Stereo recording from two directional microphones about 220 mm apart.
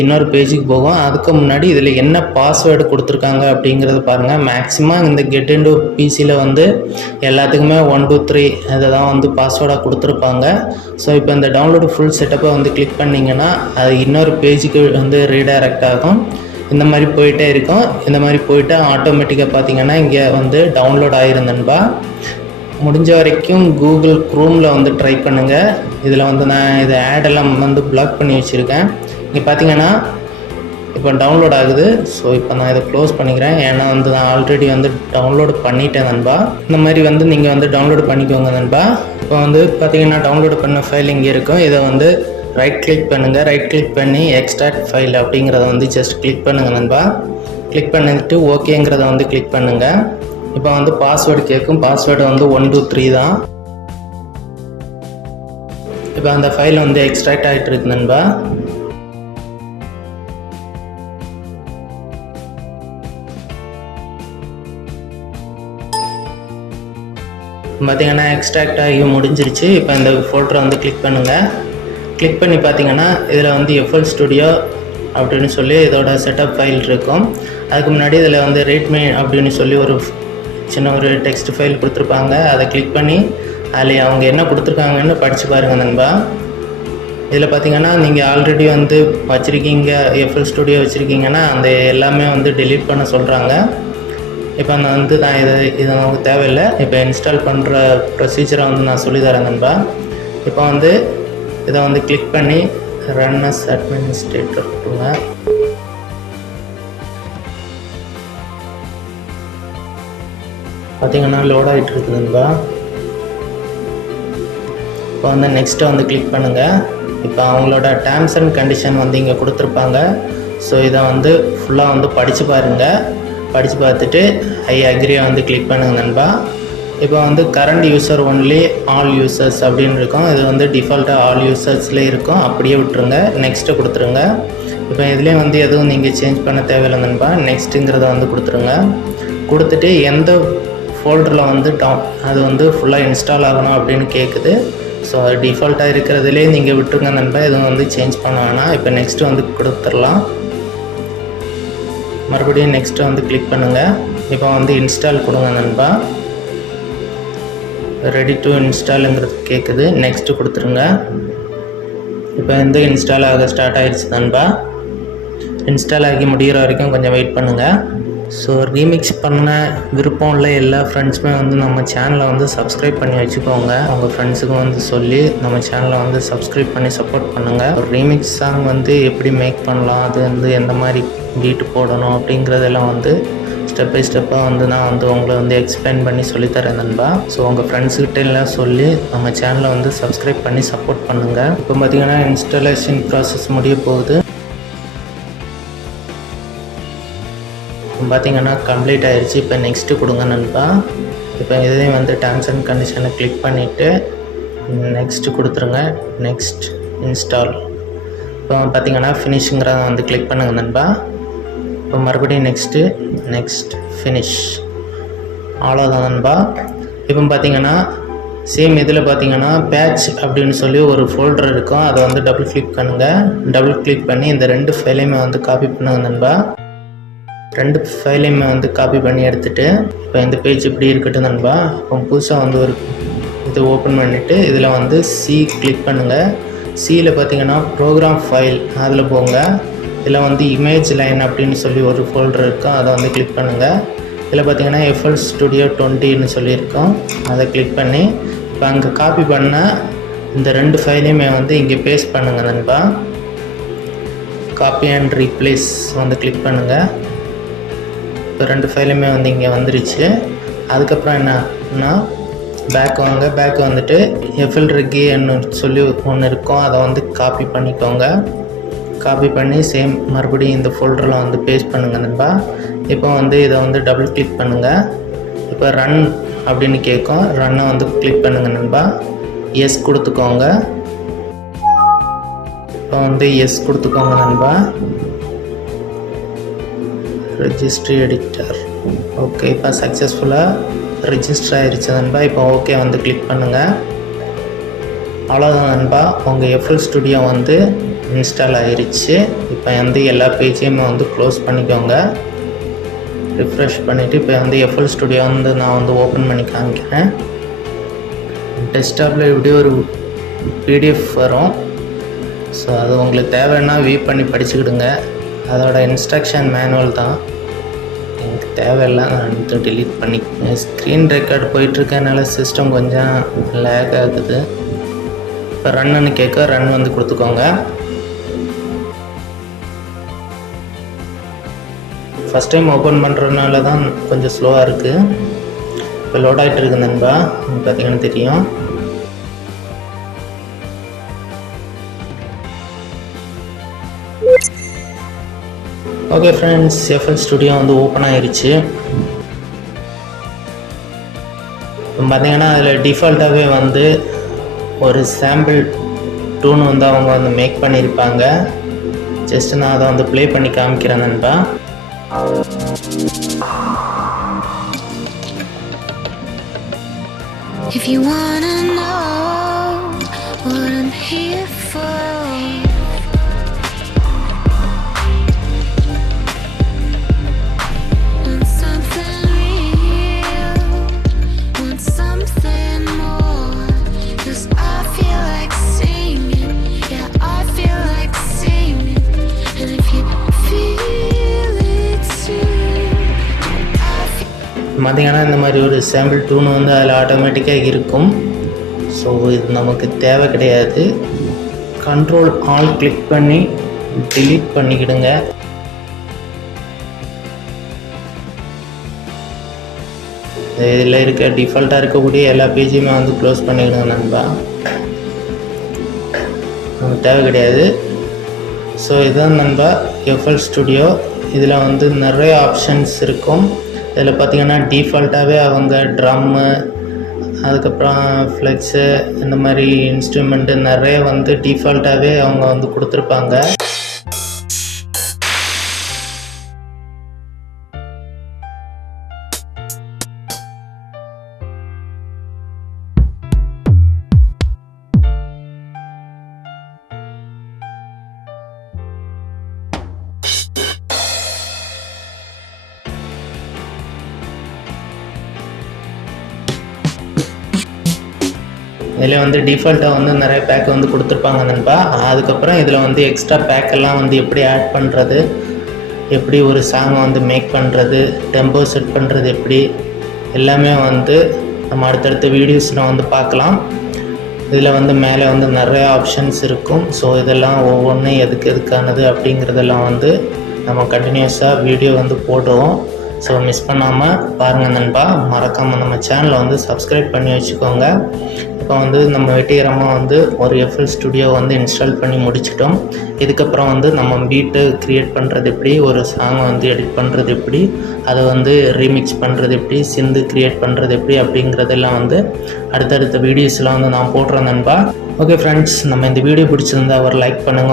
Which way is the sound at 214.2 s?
35° right (ahead or behind).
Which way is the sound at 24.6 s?
35° right (ahead or behind).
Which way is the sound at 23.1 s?
35° right (ahead or behind).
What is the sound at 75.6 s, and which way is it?
A man's voice, 35° right (ahead or behind).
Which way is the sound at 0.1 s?
35° right (ahead or behind).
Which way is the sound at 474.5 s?
30° right (ahead or behind).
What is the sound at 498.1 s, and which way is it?
Speech, 35° right (ahead or behind).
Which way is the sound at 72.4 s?
35° right (ahead or behind).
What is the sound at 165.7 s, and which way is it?
Speech, 35° right (ahead or behind).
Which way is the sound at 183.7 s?
35° right (ahead or behind).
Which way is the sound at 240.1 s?
35° right (ahead or behind).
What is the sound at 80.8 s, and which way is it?
A man's voice, 35° right (ahead or behind).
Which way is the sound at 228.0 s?
35° right (ahead or behind).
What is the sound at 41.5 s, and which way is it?
A man's voice, 40° right (ahead or behind).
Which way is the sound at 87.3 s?
35° right (ahead or behind).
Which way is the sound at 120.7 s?
35° right (ahead or behind).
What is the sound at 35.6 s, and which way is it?
A man's voice, 35° right (ahead or behind).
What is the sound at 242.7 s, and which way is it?
Speech, 40° right (ahead or behind).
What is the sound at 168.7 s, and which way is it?
Speech, 40° right (ahead or behind).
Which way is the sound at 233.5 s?
35° right (ahead or behind).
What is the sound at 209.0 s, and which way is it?
A man's voice, 40° right (ahead or behind).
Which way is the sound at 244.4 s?
35° right (ahead or behind).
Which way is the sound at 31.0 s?
35° right (ahead or behind).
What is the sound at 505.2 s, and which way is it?
Speech, 30° right (ahead or behind).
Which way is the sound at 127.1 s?
35° right (ahead or behind).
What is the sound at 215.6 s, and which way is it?
A man's voice, 35° right (ahead or behind).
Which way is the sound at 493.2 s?
35° right (ahead or behind).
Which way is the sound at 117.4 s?
35° right (ahead or behind).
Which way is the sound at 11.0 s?
35° right (ahead or behind).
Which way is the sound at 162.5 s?
30° right (ahead or behind).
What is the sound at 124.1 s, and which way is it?
Speech, 35° right (ahead or behind).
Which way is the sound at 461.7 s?
30° right (ahead or behind).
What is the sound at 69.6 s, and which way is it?
A man's voice, 35° right (ahead or behind).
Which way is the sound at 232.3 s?
35° right (ahead or behind).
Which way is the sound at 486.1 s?
35° right (ahead or behind).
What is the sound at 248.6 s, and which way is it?
Speech, 35° right (ahead or behind).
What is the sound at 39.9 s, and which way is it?
A man's voice, 40° right (ahead or behind).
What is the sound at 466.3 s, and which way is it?
A man's voice, 35° right (ahead or behind).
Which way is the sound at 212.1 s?
40° right (ahead or behind).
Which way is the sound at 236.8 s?
35° right (ahead or behind).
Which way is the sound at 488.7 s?
30° right (ahead or behind).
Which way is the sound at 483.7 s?
30° right (ahead or behind).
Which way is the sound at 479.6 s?
30° right (ahead or behind).